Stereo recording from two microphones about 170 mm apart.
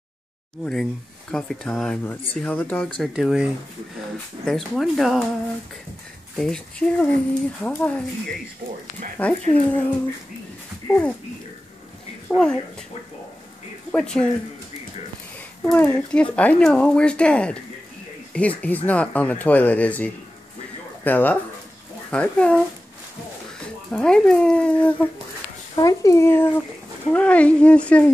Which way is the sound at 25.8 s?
20° left (ahead or behind).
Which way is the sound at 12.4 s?
5° left (ahead or behind).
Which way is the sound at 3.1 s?
5° right (ahead or behind).